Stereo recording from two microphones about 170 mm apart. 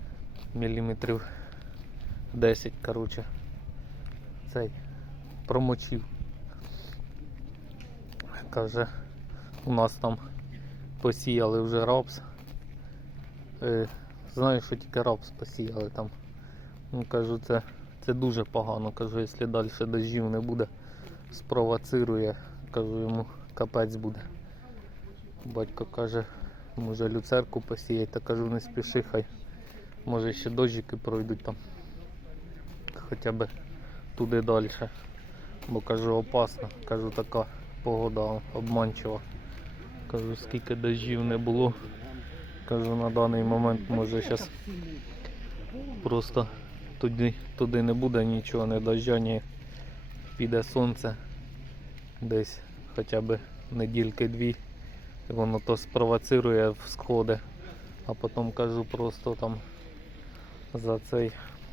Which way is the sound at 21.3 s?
20° left (ahead or behind).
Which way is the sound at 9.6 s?
15° left (ahead or behind).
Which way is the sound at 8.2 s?
15° left (ahead or behind).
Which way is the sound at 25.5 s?
20° left (ahead or behind).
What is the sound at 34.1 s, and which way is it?
Speech, 10° left (ahead or behind).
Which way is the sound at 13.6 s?
15° left (ahead or behind).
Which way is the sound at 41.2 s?
5° left (ahead or behind).